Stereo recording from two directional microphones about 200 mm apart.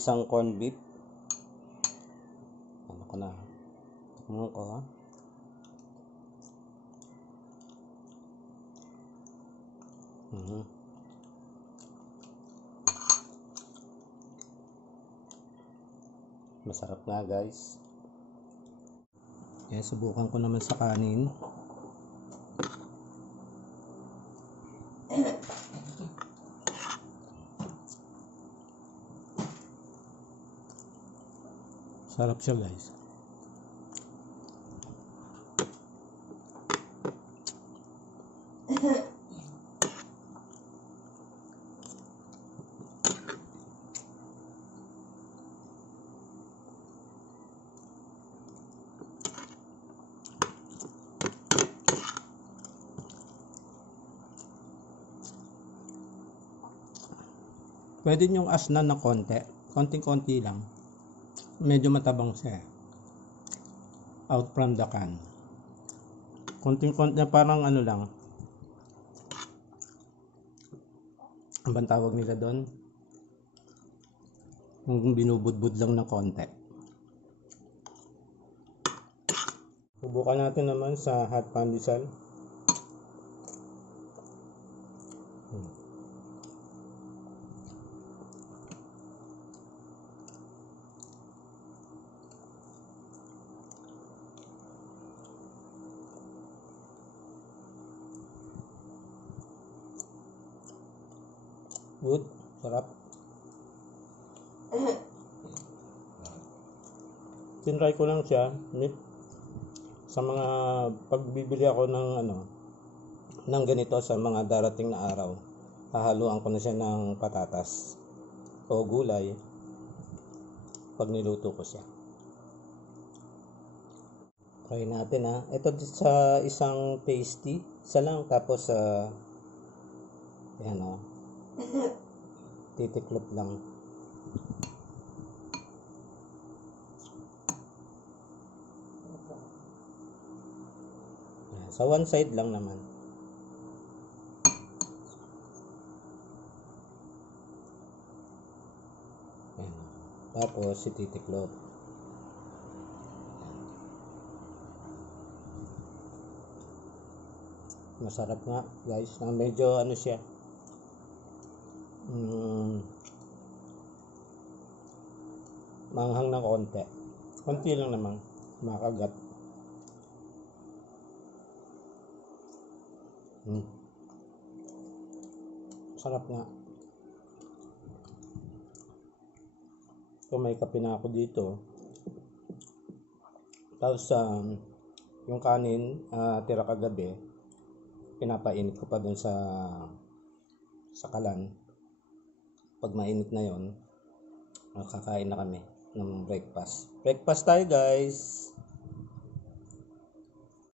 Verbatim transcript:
Isang corn beef. Ano ko na? Tingnan ko ha. Mhm. Masarap nga guys. Kaya subukan ko naman sa kanin. Sarap siya guys. Pwede nyong asnan na konti. Konting-konti lang. Medyo matabang siya. Out from the can. Konting-konti, parang ano lang. Ang bang tawag nila doon? Yung binubudbud lang ng konti. Subukan natin naman sa hot pandesal. Hmm. Good, sarap. Tinry ko lang siya sa mga pagbibili ako ng ano ng ganito sa mga darating na araw. Hahaluan ko na siya ng patatas o gulay pag niluto ko siya. Try natin ha. Ito sa isang tasty, isa lang, tapos sa uh, yan o. Titiklop lang. Sa one side lang naman. Ayan. Tapos si titiklop. Masarap nga guys. Medyo ano siya. Hmm, manghang na konti. Konti lang naman. Makagat. Hmm. Sarap nga. So may kape na ako dito. Tapos um, yung kanin uh, tira kagabi, pinapainit ko pa dun sa sa kalan. Pag mainit na yon, kakain na kami ng breakfast. Breakfast tayo guys!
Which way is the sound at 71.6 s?
50° left (ahead or behind).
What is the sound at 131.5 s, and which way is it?
Cough, centre (ahead or behind).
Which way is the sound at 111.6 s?
30° left (ahead or behind).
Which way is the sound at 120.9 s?
30° left (ahead or behind).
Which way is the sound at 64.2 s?
45° left (ahead or behind).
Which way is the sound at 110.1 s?
25° left (ahead or behind).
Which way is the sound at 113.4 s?
30° left (ahead or behind).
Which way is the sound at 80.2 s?
35° left (ahead or behind).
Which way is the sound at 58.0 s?
45° left (ahead or behind).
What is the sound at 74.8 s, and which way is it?
A man's voice, 50° left (ahead or behind).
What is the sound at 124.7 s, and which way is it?
Speech, 30° left (ahead or behind).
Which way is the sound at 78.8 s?
Centre (ahead or behind).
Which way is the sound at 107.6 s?
30° left (ahead or behind).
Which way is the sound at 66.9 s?
50° left (ahead or behind).